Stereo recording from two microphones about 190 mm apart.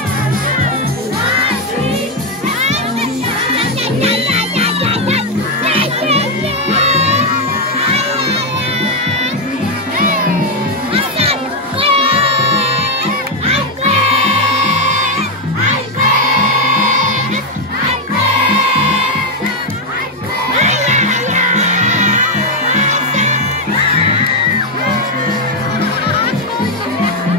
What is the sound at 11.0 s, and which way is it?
Music, 30° right (ahead or behind).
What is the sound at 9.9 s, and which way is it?
Music, 50° right (ahead or behind).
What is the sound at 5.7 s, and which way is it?
Children playing, 30° right (ahead or behind).